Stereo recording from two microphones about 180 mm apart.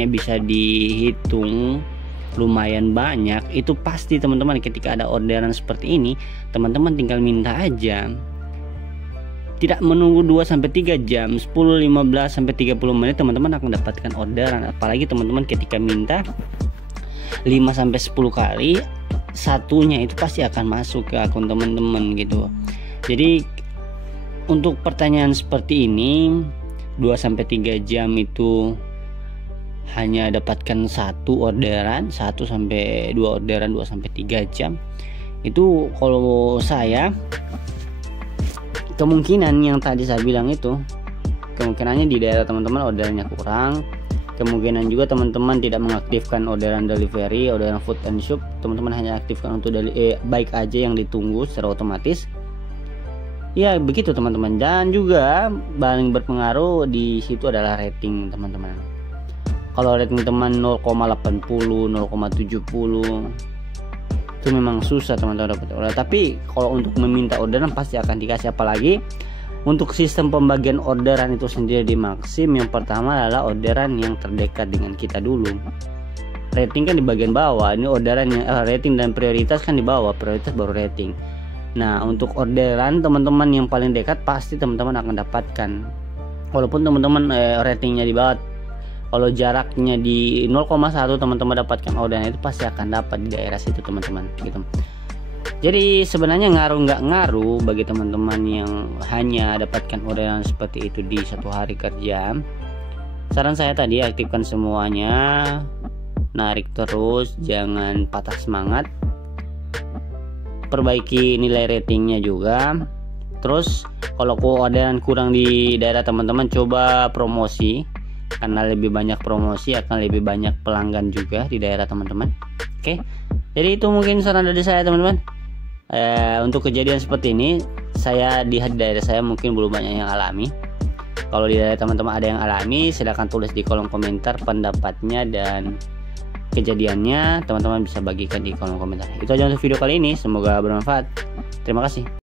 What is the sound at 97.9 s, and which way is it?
Speech, 20° right (ahead or behind).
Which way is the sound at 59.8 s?
20° right (ahead or behind).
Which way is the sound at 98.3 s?
Centre (ahead or behind).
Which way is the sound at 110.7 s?
25° right (ahead or behind).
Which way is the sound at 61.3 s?
Centre (ahead or behind).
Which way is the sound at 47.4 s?
25° right (ahead or behind).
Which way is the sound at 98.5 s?
20° right (ahead or behind).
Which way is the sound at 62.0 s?
25° right (ahead or behind).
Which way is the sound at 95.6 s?
25° right (ahead or behind).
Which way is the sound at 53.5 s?
25° right (ahead or behind).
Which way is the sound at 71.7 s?
20° right (ahead or behind).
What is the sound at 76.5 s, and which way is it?
Speech, 25° right (ahead or behind).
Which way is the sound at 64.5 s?
15° right (ahead or behind).